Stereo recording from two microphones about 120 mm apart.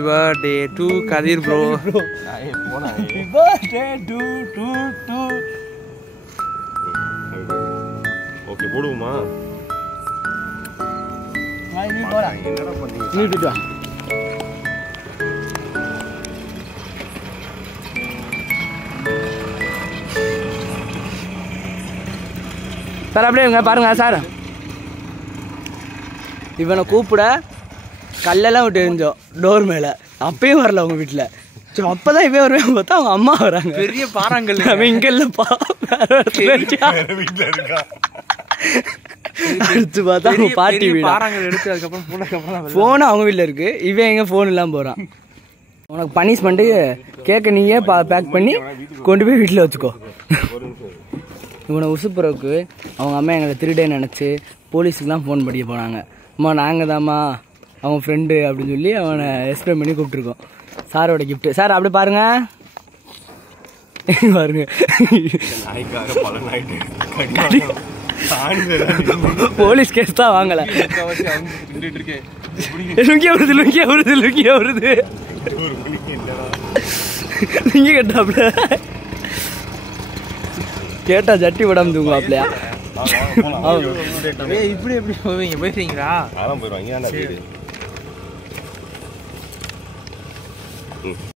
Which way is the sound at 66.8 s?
20° right (ahead or behind).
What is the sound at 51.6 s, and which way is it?
Speech, 10° right (ahead or behind).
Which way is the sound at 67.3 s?
15° right (ahead or behind).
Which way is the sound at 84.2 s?
25° left (ahead or behind).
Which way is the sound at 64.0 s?
20° right (ahead or behind).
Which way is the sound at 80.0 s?
30° right (ahead or behind).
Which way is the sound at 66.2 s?
15° left (ahead or behind).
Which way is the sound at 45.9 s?
25° right (ahead or behind).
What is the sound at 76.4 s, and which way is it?
Speech, centre (ahead or behind).